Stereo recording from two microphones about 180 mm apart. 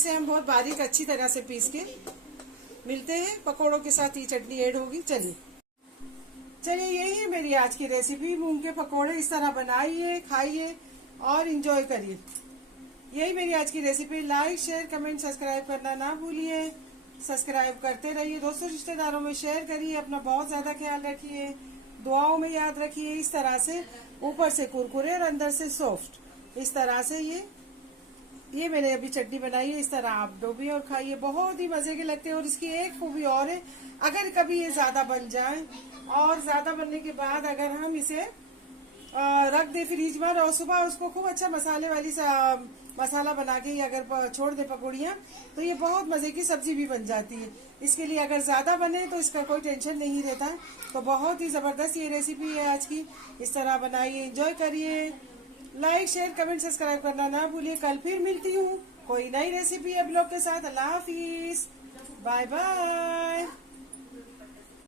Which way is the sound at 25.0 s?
35° right (ahead or behind).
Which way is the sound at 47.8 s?
45° right (ahead or behind).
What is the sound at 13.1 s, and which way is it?
A woman's voice, 40° right (ahead or behind).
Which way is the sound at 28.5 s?
35° right (ahead or behind).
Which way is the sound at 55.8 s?
45° right (ahead or behind).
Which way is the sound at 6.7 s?
45° right (ahead or behind).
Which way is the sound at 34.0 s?
45° right (ahead or behind).